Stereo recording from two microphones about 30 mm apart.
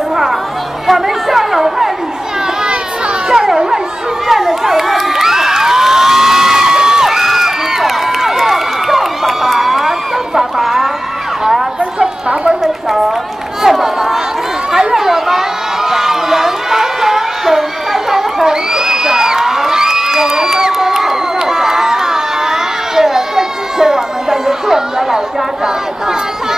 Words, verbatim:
好，我们校友会理事长、校友会新任的校友会理事长，宋爸爸、宋爸爸，啊，跟宋爸爸挥挥手，宋爸爸，还有我们仁高中永高中洪校长，永仁高中洪校长，也最支持我们的，也是我们的老家长的。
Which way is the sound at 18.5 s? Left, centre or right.
Right.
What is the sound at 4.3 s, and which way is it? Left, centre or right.
Crowd, centre.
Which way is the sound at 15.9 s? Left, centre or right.
Centre.